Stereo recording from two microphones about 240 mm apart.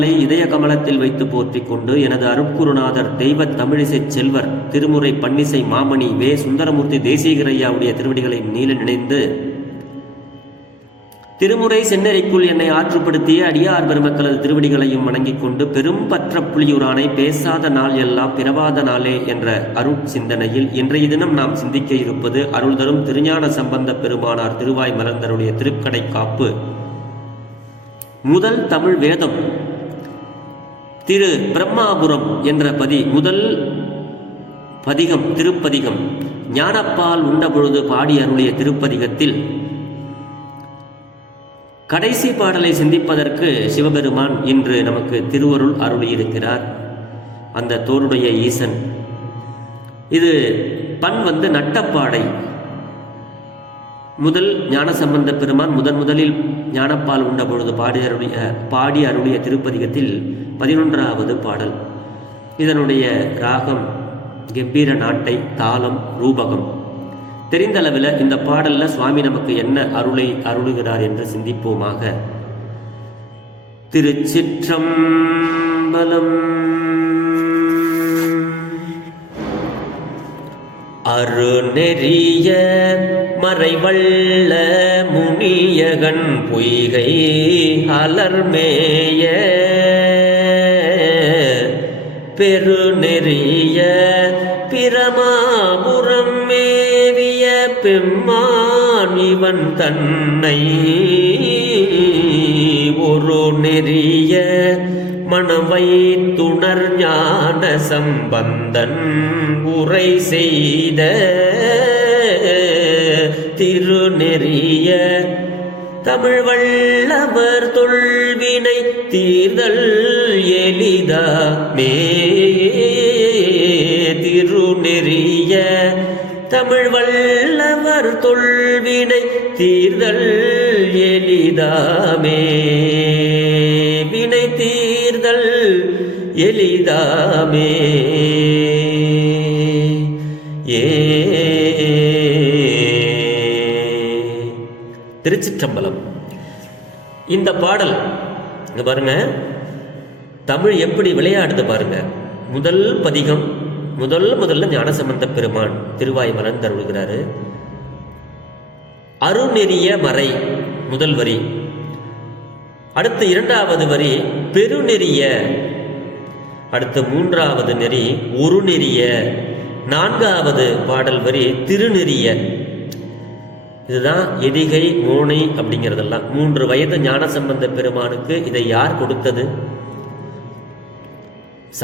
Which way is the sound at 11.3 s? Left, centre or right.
Left.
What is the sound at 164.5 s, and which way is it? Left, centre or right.
A man's voice, left.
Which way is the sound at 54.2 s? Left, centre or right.
Left.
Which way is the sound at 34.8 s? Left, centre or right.
Left.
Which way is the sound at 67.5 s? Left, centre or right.
Left.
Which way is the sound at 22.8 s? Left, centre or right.
Left.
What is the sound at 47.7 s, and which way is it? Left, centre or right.
A man's voice, left.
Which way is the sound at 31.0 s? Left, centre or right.
Left.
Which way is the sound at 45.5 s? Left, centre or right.
Left.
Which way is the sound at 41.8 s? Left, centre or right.
Left.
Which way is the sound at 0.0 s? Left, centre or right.
Left.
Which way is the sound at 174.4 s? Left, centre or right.
Left.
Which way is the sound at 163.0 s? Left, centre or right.
Left.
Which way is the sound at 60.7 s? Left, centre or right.
Left.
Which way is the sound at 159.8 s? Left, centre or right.
Left.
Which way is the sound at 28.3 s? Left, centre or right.
Left.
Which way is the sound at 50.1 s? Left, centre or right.
Left.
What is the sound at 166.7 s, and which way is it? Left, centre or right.
A man's voice, left.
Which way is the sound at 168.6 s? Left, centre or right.
Left.